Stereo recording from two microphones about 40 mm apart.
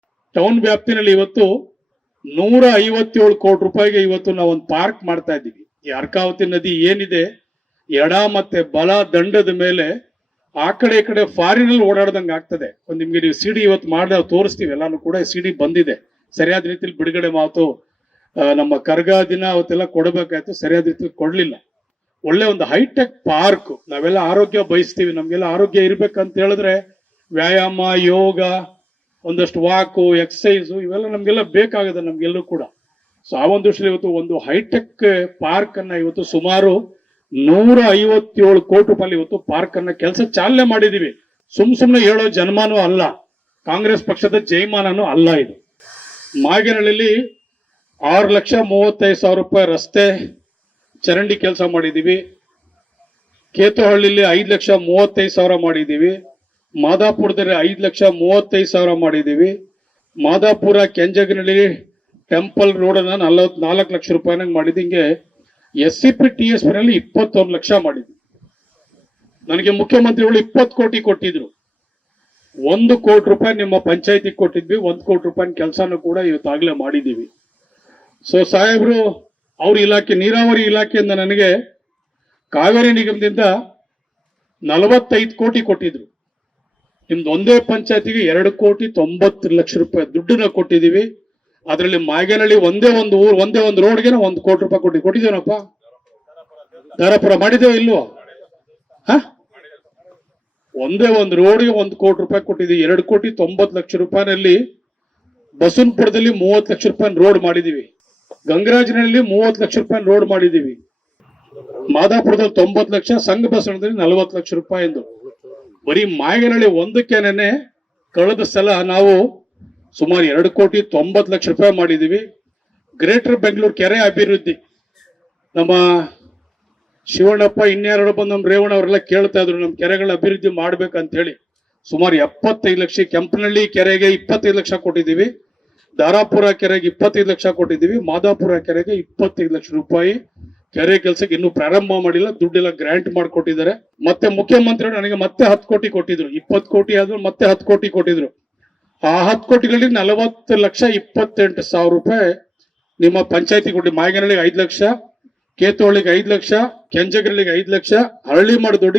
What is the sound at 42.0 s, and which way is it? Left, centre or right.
A man's voice, left.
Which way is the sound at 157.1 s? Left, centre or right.
Left.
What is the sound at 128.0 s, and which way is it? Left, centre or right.
Speech, centre.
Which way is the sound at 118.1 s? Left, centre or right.
Right.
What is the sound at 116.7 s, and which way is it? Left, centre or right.
Speech, centre.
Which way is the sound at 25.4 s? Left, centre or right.
Left.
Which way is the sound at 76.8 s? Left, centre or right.
Left.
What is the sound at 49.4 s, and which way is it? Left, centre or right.
Speech, centre.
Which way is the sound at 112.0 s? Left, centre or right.
Centre.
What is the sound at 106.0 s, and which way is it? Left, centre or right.
Speech, right.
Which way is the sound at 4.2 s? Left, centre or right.
Left.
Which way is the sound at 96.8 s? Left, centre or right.
Centre.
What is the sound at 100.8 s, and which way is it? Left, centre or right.
A man's voice, right.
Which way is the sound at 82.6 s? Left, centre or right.
Right.